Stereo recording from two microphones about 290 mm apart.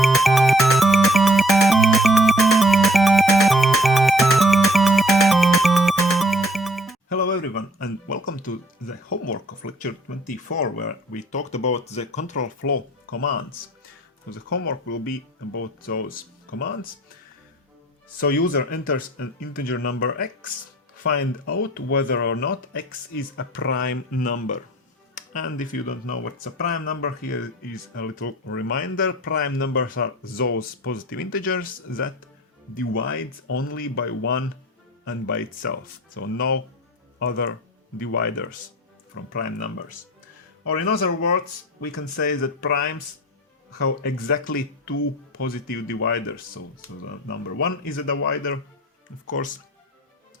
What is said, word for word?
Hello everyone and welcome to the homework of lecture twenty-four, where we talked about the control flow commands. So the homework will be about those commands. So user enters an integer number x, find out whether or not x is a prime number. And if you don't know what's a prime number, here is a little reminder. Prime numbers are those positive integers that divides only by one and by itself. So no other dividers from prime numbers. Or in other words, we can say that primes have exactly two positive dividers. So, so the number one is a divider, of course,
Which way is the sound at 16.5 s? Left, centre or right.
Left.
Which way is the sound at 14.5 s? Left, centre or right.
Left.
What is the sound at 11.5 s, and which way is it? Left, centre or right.
Speech, left.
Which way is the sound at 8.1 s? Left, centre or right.
Left.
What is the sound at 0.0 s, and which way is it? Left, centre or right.
Music, centre.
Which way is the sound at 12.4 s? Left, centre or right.
Left.